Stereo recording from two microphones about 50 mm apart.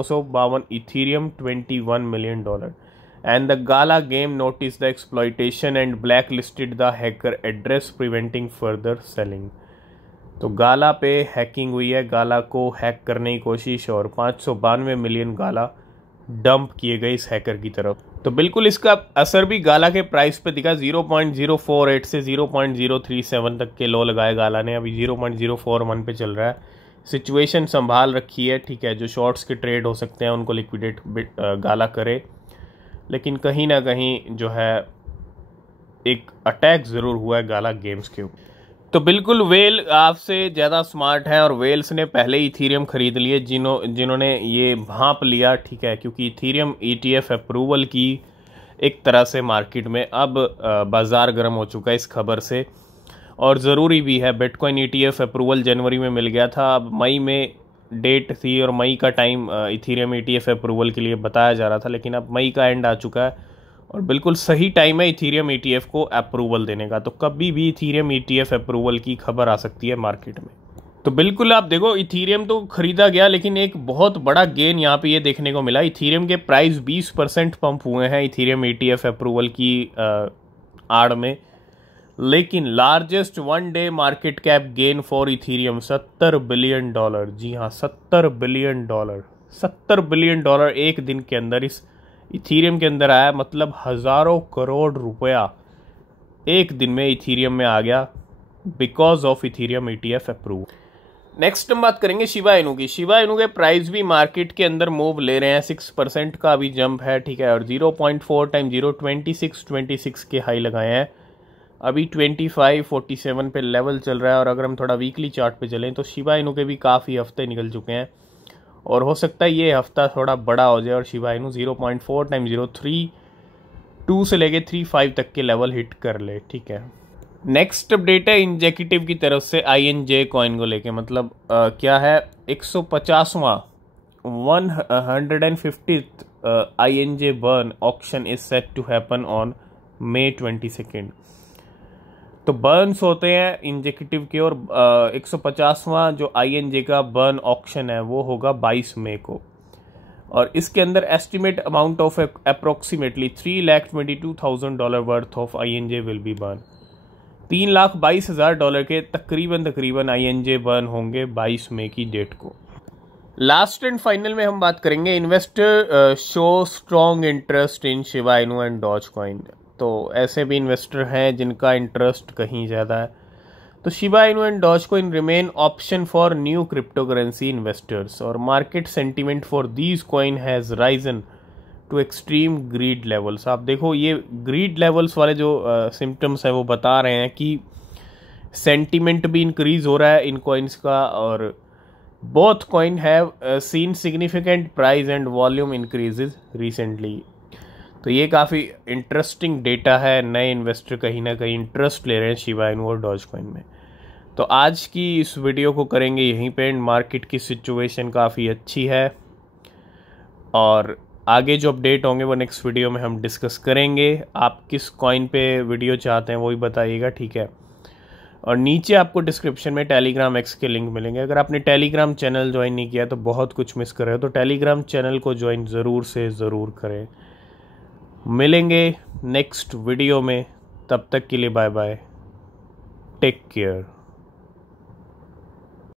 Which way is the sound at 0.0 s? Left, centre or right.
Right.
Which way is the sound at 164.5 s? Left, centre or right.
Centre.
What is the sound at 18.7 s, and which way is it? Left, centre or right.
Speech, centre.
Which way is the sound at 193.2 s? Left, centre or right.
Centre.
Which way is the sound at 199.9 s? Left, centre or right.
Centre.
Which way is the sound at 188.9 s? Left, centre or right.
Centre.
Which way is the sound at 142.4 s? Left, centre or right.
Right.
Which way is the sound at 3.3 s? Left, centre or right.
Right.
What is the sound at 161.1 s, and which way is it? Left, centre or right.
Speech, centre.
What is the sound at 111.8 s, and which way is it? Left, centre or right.
Speech, centre.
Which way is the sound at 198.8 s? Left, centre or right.
Right.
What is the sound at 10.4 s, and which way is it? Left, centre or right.
Speech, right.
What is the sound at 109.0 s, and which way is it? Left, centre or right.
Speech, right.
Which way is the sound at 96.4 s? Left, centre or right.
Right.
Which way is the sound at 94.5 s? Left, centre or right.
Centre.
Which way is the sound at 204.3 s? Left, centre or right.
Centre.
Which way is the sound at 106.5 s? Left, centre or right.
Centre.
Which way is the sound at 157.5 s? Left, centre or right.
Right.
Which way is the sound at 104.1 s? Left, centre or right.
Centre.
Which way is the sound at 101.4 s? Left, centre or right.
Right.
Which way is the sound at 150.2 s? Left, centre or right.
Right.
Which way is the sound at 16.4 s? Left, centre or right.
Right.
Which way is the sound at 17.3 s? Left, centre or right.
Right.